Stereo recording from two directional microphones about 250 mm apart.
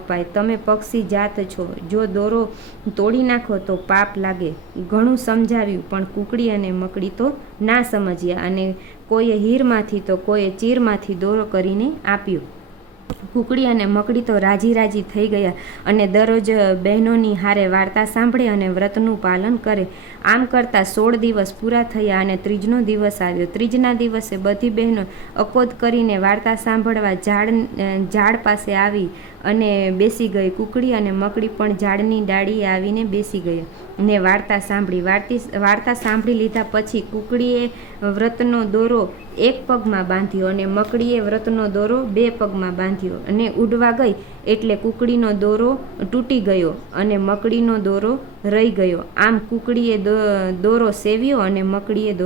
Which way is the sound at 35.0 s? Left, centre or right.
Right.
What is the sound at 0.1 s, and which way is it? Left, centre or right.
A woman's voice, right.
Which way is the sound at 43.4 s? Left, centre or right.
Right.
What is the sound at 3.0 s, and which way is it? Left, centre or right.
A woman's voice, right.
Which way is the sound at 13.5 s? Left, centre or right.
Right.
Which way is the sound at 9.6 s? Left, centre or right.
Right.